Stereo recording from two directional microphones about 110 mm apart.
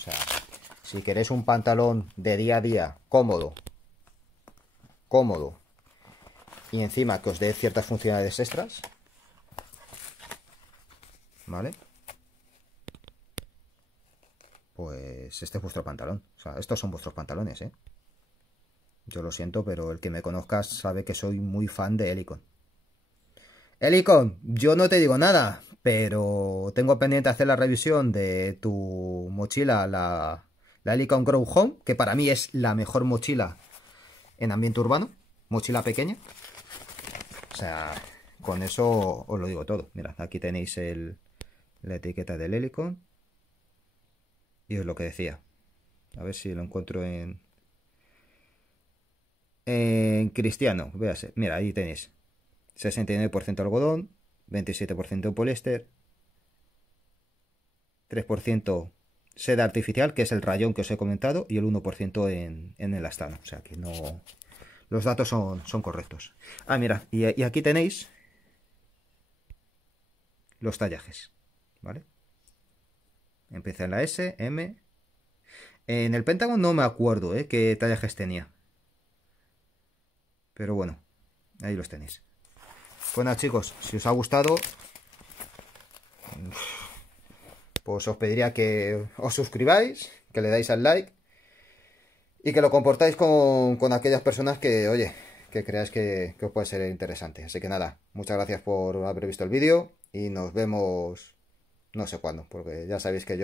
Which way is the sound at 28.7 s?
70° left (ahead or behind).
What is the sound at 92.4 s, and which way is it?
Speech, 25° left (ahead or behind).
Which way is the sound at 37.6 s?
40° left (ahead or behind).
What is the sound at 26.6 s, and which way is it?
Speech, 30° left (ahead or behind).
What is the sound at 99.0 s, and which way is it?
Speech, 25° left (ahead or behind).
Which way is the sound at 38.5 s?
30° left (ahead or behind).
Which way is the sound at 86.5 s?
15° left (ahead or behind).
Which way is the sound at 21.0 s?
25° left (ahead or behind).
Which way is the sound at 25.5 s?
30° left (ahead or behind).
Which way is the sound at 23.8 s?
30° left (ahead or behind).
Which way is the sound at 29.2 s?
25° left (ahead or behind).